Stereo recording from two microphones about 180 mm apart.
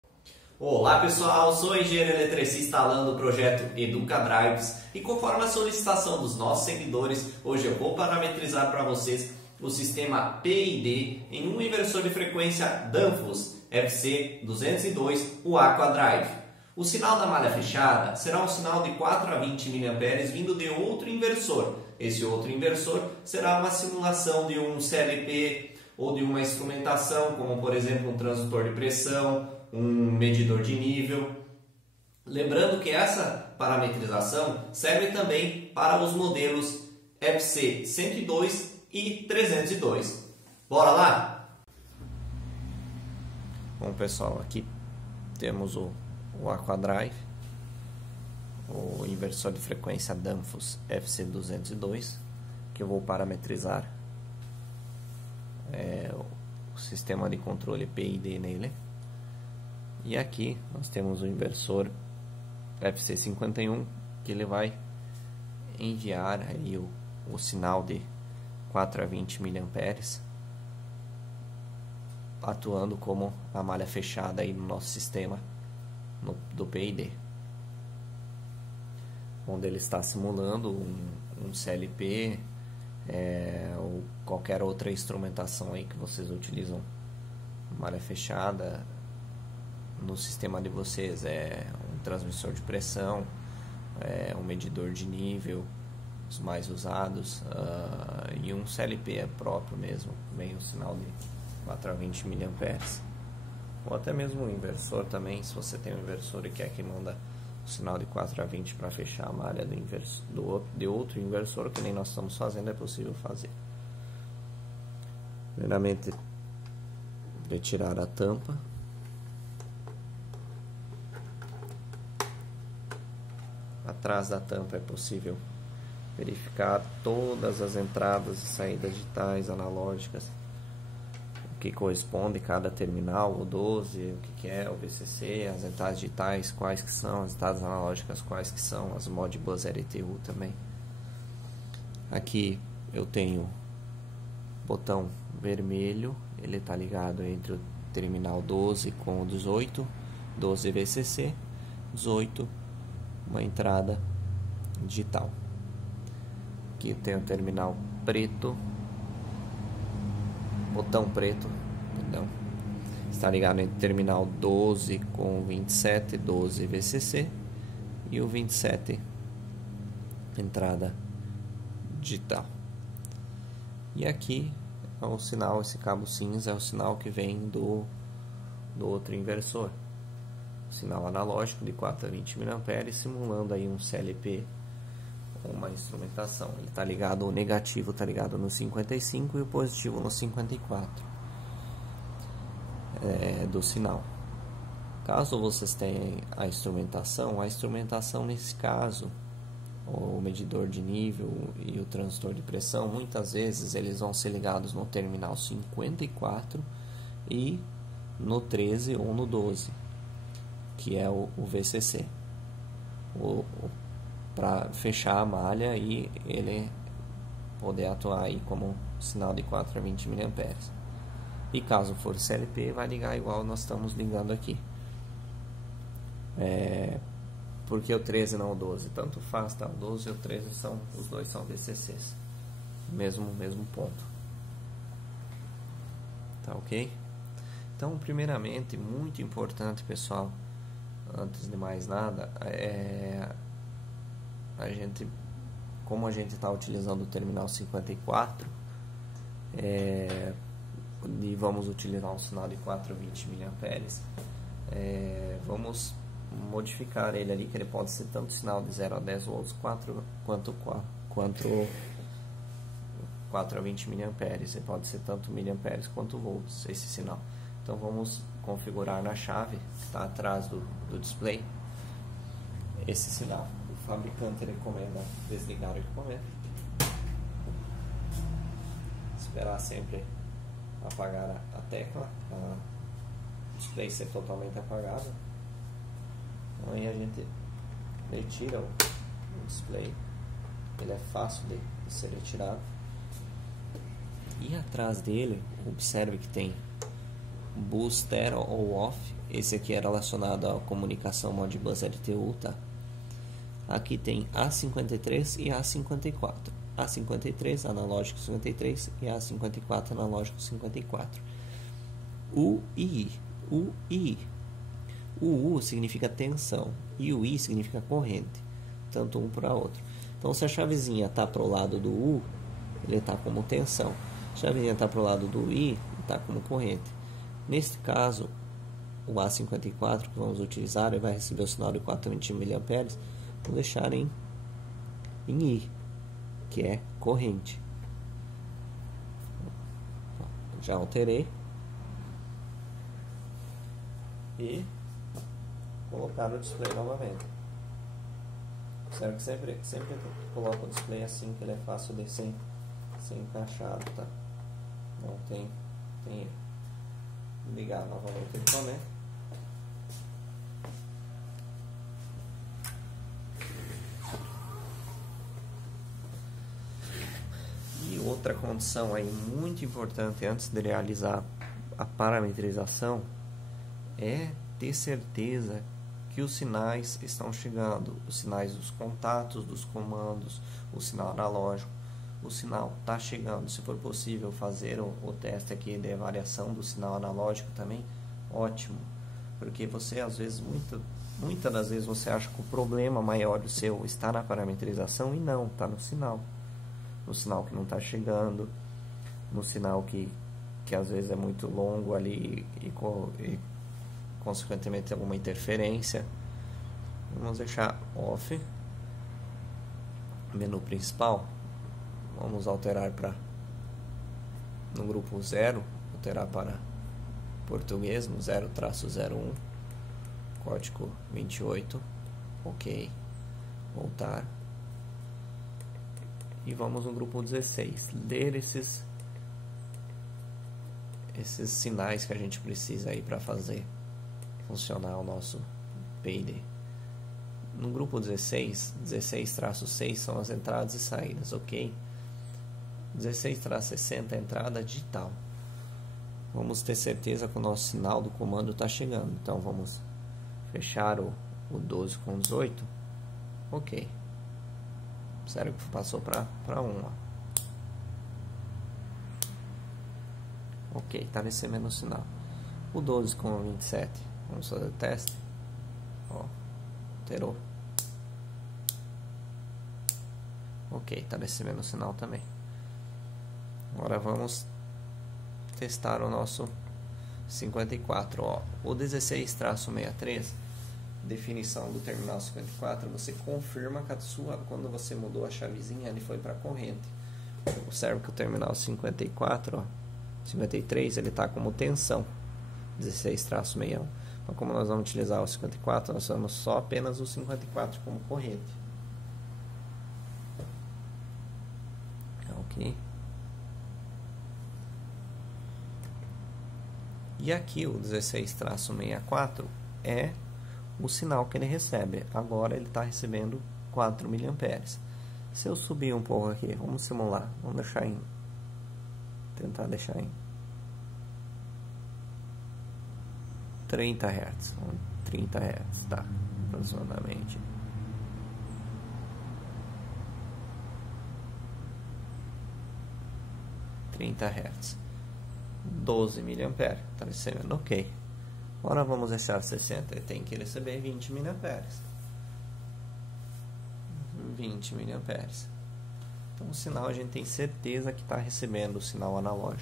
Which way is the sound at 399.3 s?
10° left (ahead or behind).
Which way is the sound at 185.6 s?
10° right (ahead or behind).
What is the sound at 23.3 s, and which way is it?
A man's voice, centre (ahead or behind).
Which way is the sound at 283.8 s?
35° right (ahead or behind).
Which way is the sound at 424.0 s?
Centre (ahead or behind).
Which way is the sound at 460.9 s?
10° right (ahead or behind).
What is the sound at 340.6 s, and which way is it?
Speech, 30° right (ahead or behind).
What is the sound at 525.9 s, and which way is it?
Speech, 10° right (ahead or behind).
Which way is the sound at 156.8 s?
20° right (ahead or behind).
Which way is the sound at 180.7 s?
10° right (ahead or behind).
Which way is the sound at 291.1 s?
25° right (ahead or behind).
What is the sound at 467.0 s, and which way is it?
Speech, centre (ahead or behind).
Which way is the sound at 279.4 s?
40° right (ahead or behind).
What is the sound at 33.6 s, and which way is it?
Speech, centre (ahead or behind).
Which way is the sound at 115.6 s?
15° right (ahead or behind).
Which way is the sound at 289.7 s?
25° right (ahead or behind).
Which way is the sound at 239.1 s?
5° right (ahead or behind).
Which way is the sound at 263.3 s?
Centre (ahead or behind).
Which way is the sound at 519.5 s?
10° right (ahead or behind).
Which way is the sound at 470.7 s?
Centre (ahead or behind).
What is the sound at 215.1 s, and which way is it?
A man's voice, 30° right (ahead or behind).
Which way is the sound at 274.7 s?
35° right (ahead or behind).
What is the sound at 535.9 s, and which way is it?
Speech, 10° left (ahead or behind).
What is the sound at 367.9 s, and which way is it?
Speech, centre (ahead or behind).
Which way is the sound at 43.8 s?
Centre (ahead or behind).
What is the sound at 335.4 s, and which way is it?
Speech, 35° right (ahead or behind).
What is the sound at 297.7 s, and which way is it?
Speech, 35° right (ahead or behind).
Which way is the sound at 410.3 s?
Centre (ahead or behind).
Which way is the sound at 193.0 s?
30° right (ahead or behind).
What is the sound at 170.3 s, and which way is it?
Speech, 45° right (ahead or behind).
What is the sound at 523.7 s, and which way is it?
Speech, 10° right (ahead or behind).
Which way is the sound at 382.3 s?
Centre (ahead or behind).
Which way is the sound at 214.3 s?
30° right (ahead or behind).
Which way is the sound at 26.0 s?
Centre (ahead or behind).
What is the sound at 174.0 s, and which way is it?
Speech, 35° right (ahead or behind).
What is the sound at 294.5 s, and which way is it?
Speech, 35° right (ahead or behind).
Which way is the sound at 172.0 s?
40° right (ahead or behind).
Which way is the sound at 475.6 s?
Centre (ahead or behind).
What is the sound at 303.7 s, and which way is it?
Speech, 40° right (ahead or behind).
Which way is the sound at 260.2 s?
25° right (ahead or behind).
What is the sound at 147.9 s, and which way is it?
Speech, 25° right (ahead or behind).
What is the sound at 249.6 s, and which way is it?
Speech, 10° right (ahead or behind).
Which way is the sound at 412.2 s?
Centre (ahead or behind).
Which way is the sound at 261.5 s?
60° right (ahead or behind).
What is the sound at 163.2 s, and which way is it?
Speech, 40° right (ahead or behind).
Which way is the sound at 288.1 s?
25° right (ahead or behind).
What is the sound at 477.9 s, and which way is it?
Speech, centre (ahead or behind).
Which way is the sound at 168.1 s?
45° right (ahead or behind).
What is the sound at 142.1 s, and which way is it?
Speech, 40° right (ahead or behind).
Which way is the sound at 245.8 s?
15° right (ahead or behind).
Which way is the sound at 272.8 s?
45° right (ahead or behind).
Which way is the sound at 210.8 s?
30° right (ahead or behind).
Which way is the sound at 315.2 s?
40° right (ahead or behind).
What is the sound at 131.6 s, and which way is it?
Speech, 10° right (ahead or behind).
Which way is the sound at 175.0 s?
20° right (ahead or behind).